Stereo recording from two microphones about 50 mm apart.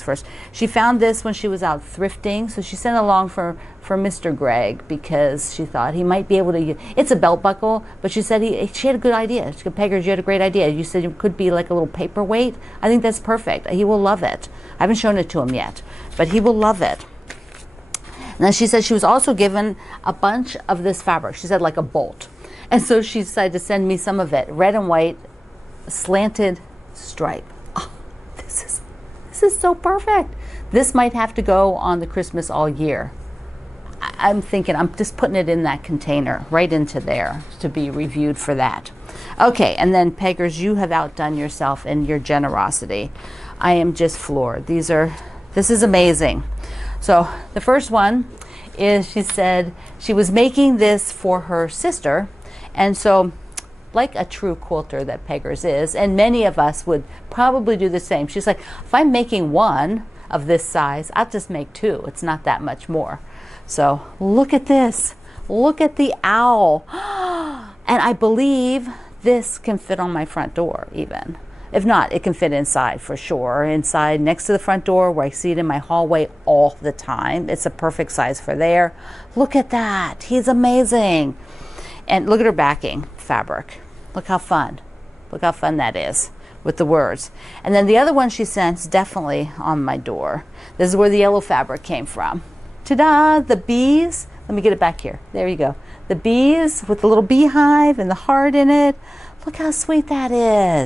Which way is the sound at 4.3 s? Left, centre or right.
Centre.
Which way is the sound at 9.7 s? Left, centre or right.
Centre.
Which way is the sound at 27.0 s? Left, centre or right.
Centre.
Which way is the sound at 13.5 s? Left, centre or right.
Centre.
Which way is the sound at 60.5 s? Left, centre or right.
Centre.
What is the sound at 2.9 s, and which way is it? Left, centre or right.
Speech, centre.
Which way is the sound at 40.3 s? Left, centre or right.
Centre.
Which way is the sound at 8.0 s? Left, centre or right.
Centre.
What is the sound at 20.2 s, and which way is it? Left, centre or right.
Frog, centre.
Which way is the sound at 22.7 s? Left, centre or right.
Centre.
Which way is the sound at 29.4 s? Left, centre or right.
Centre.